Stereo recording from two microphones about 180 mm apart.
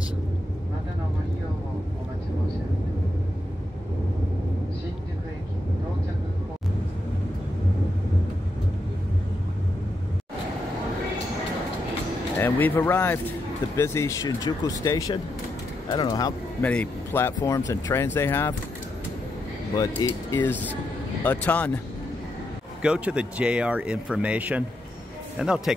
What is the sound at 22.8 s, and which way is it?
Speech, 5° right (ahead or behind).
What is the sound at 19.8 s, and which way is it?
Speech, 20° left (ahead or behind).